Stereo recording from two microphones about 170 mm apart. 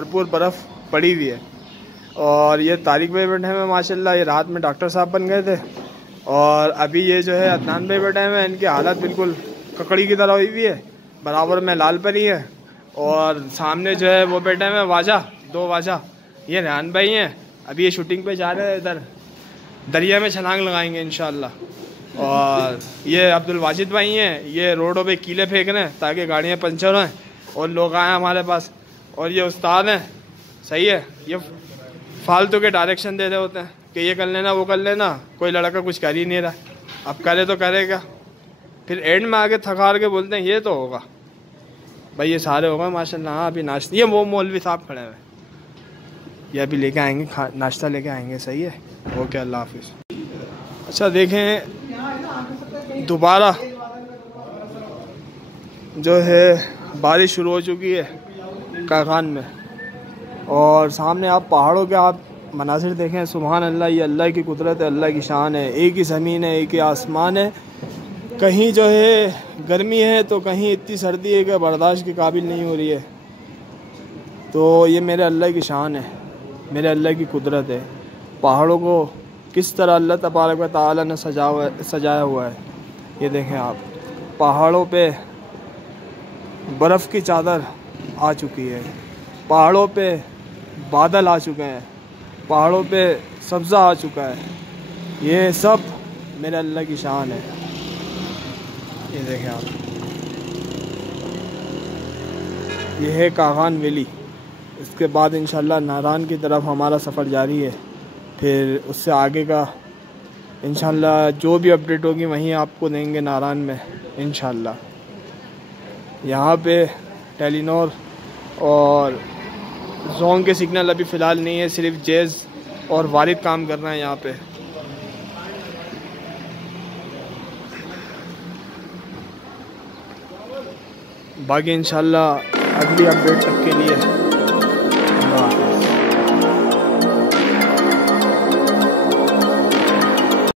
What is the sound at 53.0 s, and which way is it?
Speech, centre (ahead or behind).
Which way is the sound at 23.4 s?
5° right (ahead or behind).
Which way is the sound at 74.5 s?
25° right (ahead or behind).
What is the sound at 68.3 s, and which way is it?
A man's voice, 25° right (ahead or behind).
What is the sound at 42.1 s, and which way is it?
A man's voice, centre (ahead or behind).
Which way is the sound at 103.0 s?
10° right (ahead or behind).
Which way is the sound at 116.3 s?
10° right (ahead or behind).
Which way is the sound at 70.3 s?
25° right (ahead or behind).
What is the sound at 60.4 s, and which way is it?
A man's voice, 15° right (ahead or behind).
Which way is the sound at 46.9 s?
5° left (ahead or behind).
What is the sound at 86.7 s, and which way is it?
Speech, 10° right (ahead or behind).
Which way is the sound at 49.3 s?
5° left (ahead or behind).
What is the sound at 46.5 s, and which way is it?
Speech, centre (ahead or behind).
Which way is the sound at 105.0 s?
15° right (ahead or behind).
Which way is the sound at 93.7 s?
10° right (ahead or behind).